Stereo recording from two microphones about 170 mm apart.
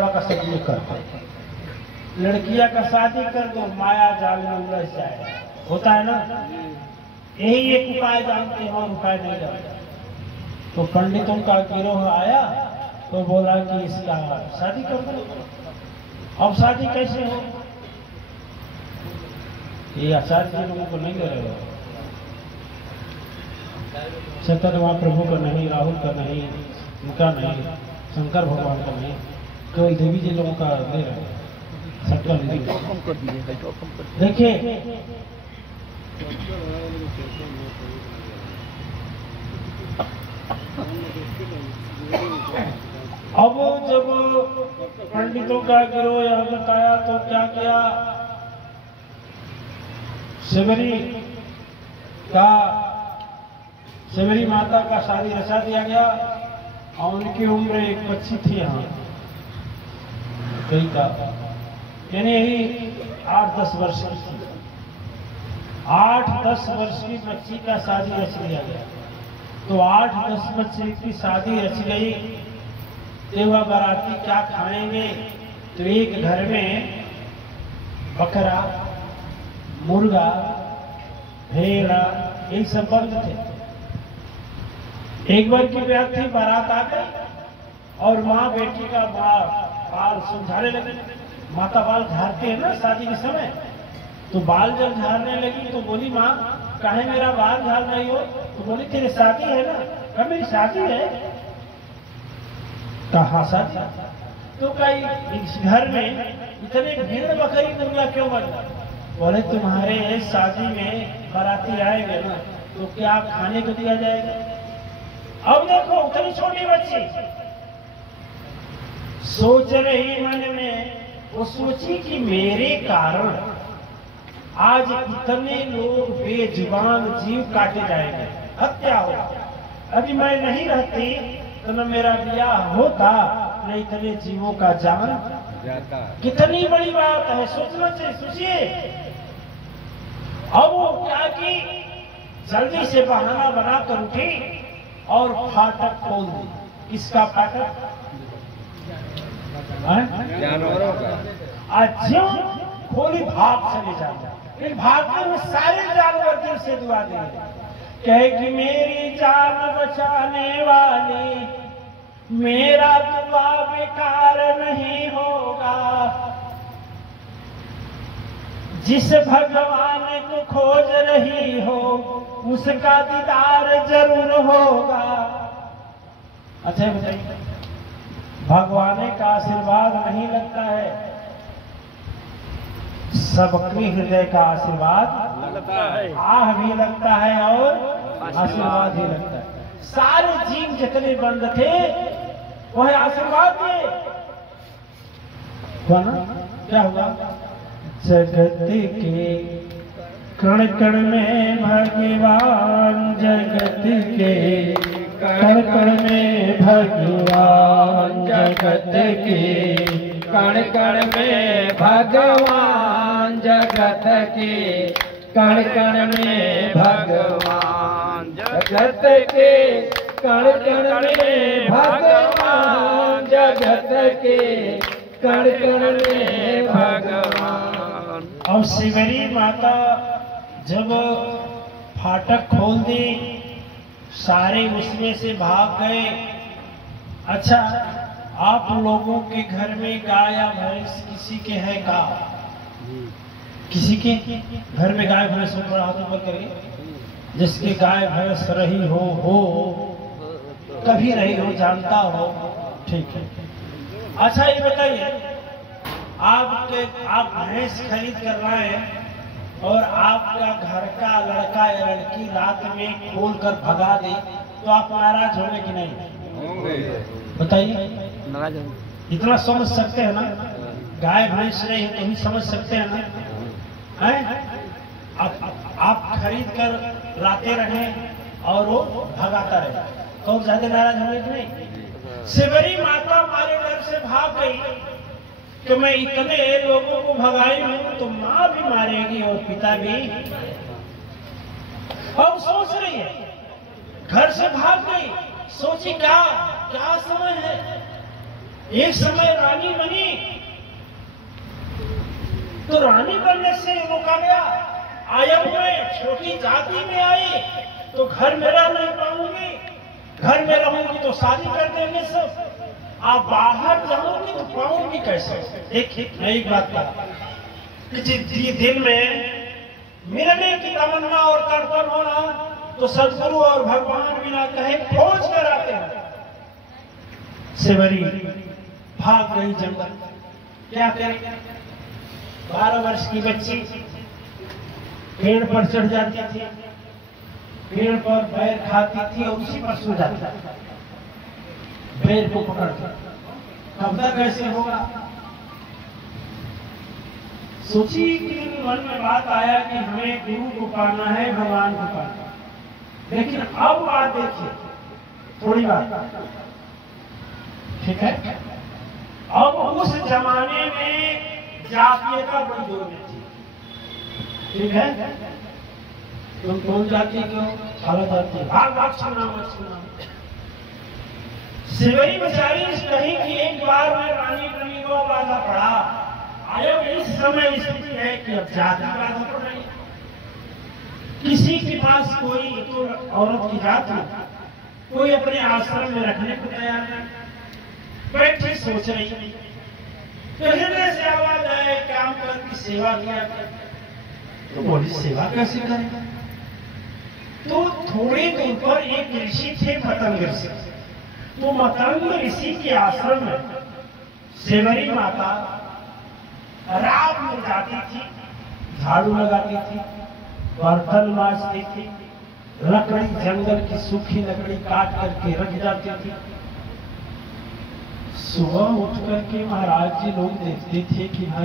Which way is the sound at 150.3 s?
65° left (ahead or behind).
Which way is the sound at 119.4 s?
50° left (ahead or behind).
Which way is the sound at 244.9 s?
55° left (ahead or behind).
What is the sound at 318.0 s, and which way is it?
A man's voice, 50° left (ahead or behind).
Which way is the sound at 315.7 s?
50° left (ahead or behind).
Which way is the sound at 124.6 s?
50° left (ahead or behind).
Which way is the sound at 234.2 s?
55° left (ahead or behind).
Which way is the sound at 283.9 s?
50° left (ahead or behind).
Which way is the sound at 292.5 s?
50° left (ahead or behind).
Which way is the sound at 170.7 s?
50° left (ahead or behind).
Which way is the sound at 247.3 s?
55° left (ahead or behind).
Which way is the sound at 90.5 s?
50° left (ahead or behind).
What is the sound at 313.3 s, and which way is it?
A man's voice, 50° left (ahead or behind).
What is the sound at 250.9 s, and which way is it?
A man's voice, 50° left (ahead or behind).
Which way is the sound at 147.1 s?
45° left (ahead or behind).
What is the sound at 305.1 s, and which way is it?
A man's voice, 50° left (ahead or behind).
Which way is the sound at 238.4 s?
50° left (ahead or behind).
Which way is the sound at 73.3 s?
50° left (ahead or behind).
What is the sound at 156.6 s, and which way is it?
A man's voice, 45° left (ahead or behind).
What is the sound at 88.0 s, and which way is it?
A man's voice, 50° left (ahead or behind).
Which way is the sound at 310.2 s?
45° left (ahead or behind).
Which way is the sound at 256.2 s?
50° left (ahead or behind).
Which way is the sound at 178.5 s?
45° left (ahead or behind).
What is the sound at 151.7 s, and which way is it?
A man's voice, 50° left (ahead or behind).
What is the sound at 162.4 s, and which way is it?
A man's voice, 45° left (ahead or behind).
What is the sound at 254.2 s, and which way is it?
A man's voice, 50° left (ahead or behind).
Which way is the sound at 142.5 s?
45° left (ahead or behind).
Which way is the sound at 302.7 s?
55° left (ahead or behind).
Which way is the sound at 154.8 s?
50° left (ahead or behind).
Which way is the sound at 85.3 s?
50° left (ahead or behind).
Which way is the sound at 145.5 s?
50° left (ahead or behind).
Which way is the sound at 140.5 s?
50° left (ahead or behind).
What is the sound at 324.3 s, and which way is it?
A man's voice, 55° left (ahead or behind).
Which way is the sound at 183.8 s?
50° left (ahead or behind).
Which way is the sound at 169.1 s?
45° left (ahead or behind).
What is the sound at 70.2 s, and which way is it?
A man's voice, 50° left (ahead or behind).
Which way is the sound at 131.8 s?
50° left (ahead or behind).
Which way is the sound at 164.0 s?
40° left (ahead or behind).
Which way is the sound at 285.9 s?
55° left (ahead or behind).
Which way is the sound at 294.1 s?
40° left (ahead or behind).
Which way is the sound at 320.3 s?
55° left (ahead or behind).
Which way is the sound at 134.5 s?
50° left (ahead or behind).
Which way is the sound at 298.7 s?
60° left (ahead or behind).